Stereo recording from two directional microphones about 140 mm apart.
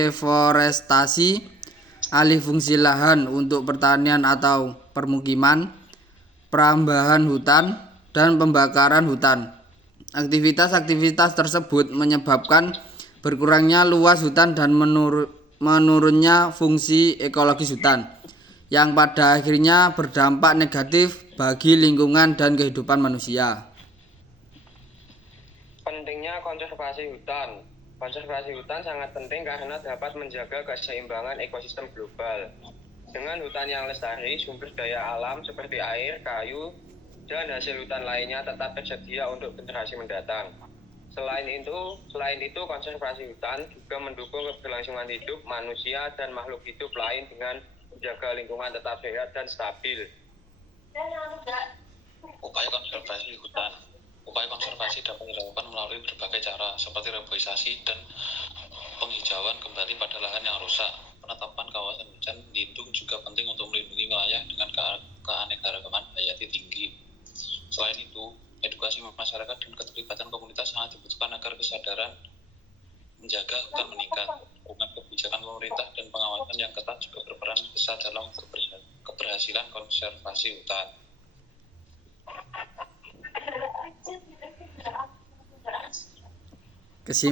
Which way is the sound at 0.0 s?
30° left (ahead or behind).